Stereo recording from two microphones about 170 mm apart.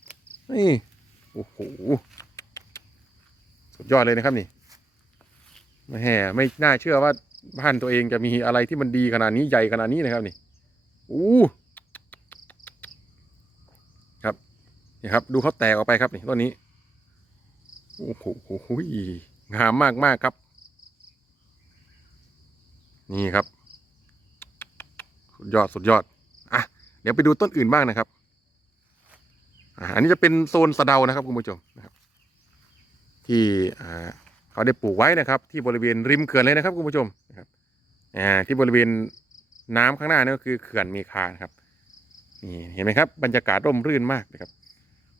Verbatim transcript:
นี่โอ้โหสุดยอดเลยนะครับนี่แหมไม่น่าเชื่อว่าบ้านตัวเองจะมีอะไรที่มันดีขนาดนี้ใหญ่ขนาดนี้นะครับนี่อู้ครับนี่ครับดูเขาแตกออกไปครับนี่ต้นนี้โอ้โหงามมากมากครับนี่ครับสุดยอดสุดยอดอ่ะเดี๋ยวไปดูต้นอื่นบ้างนะครับอ่าอันนี้จะเป็นโซนสะเดานะครับคุณผู้ชมนะครับที่อ่าเขาได้ปลูกไว้นะครับที่บริเวณริมเขื่อนเลยนะครับคุณผู้ชมนะครับอ่าที่บริเวณน้ำข้างหน้านี่ก็คือเขื่อนเมฆานะครับนี่เห็นไหมครับบรรยากาศร่มรื่นมากนะครับ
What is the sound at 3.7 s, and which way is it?
Speech, 15° left (ahead or behind).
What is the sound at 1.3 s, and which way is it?
Speech, 10° left (ahead or behind).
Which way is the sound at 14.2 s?
10° left (ahead or behind).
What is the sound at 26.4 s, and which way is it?
Speech, 15° left (ahead or behind).